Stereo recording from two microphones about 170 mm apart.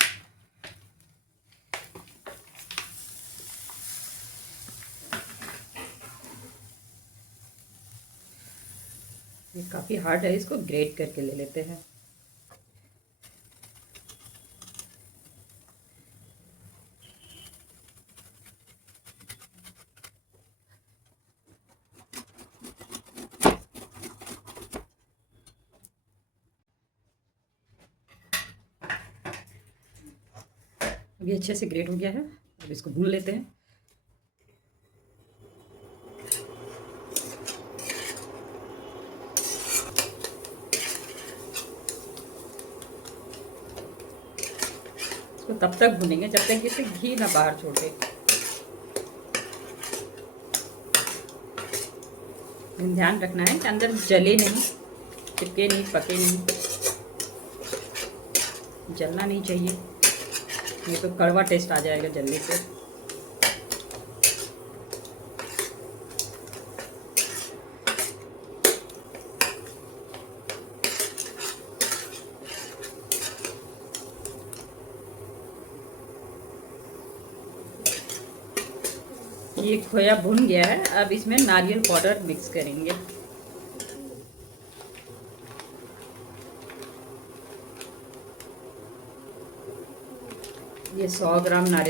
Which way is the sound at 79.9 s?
70° right (ahead or behind).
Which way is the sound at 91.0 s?
65° right (ahead or behind).